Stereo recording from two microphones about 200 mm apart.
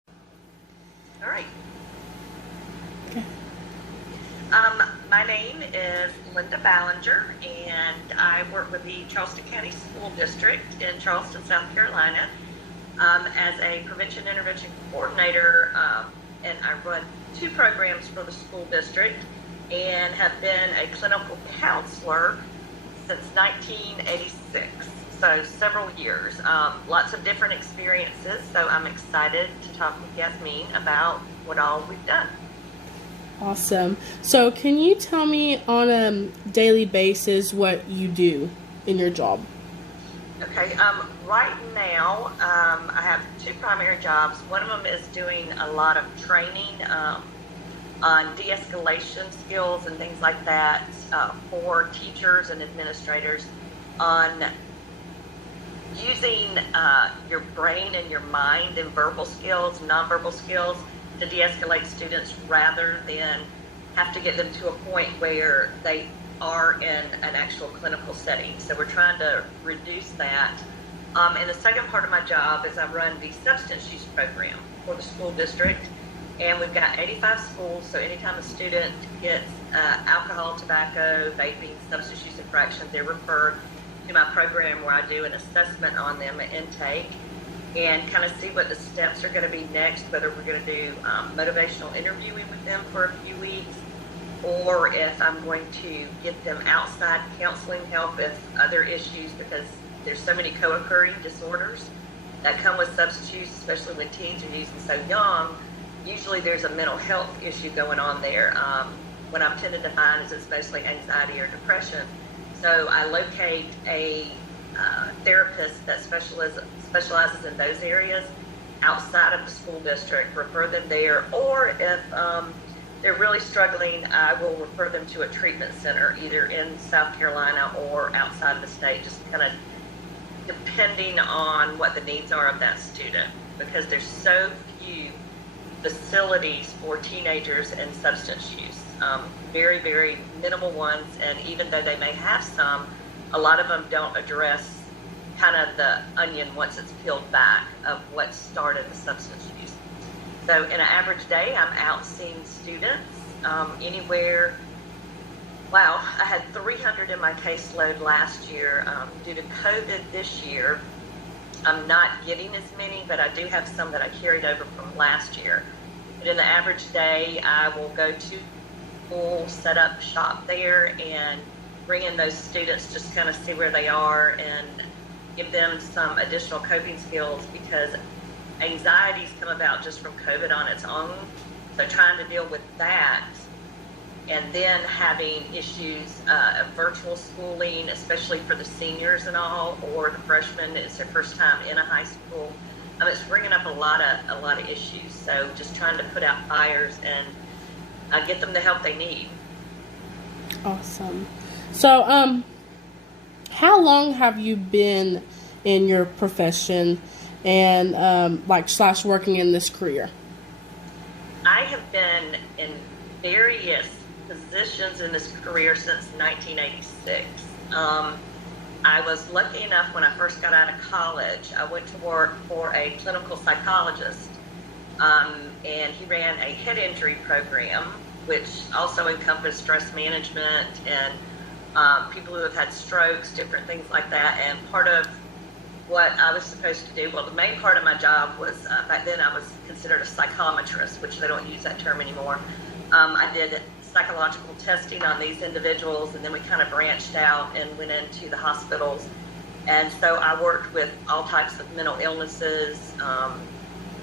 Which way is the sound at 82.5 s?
15° left (ahead or behind).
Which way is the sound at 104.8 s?
15° left (ahead or behind).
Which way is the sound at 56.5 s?
15° left (ahead or behind).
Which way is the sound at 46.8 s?
15° left (ahead or behind).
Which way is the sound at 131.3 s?
15° left (ahead or behind).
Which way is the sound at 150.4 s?
15° left (ahead or behind).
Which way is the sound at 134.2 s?
15° left (ahead or behind).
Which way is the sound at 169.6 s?
15° left (ahead or behind).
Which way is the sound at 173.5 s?
15° left (ahead or behind).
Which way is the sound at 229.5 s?
25° left (ahead or behind).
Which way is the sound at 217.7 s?
15° left (ahead or behind).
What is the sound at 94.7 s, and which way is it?
Speech, 15° left (ahead or behind).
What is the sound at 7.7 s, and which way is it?
Speech, 20° left (ahead or behind).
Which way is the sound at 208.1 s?
20° right (ahead or behind).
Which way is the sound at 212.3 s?
25° right (ahead or behind).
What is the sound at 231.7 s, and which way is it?
A woman's voice, 15° left (ahead or behind).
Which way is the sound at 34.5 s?
45° right (ahead or behind).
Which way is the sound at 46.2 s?
20° left (ahead or behind).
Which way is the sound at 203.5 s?
35° right (ahead or behind).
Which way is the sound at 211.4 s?
10° left (ahead or behind).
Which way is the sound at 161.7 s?
15° left (ahead or behind).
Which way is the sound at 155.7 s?
15° left (ahead or behind).